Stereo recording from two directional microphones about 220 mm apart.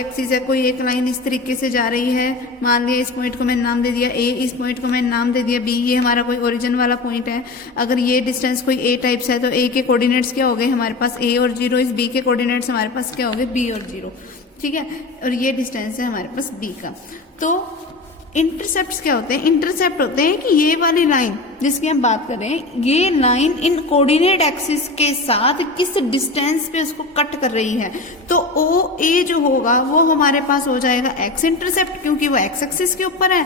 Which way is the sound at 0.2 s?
45° left (ahead or behind).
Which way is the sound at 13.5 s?
35° left (ahead or behind).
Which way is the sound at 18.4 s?
40° left (ahead or behind).